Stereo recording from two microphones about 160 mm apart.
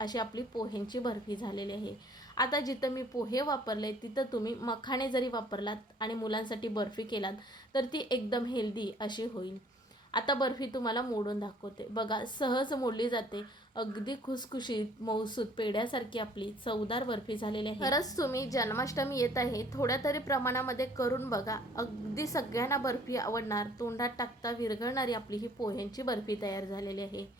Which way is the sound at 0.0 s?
25° left (ahead or behind).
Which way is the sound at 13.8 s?
25° left (ahead or behind).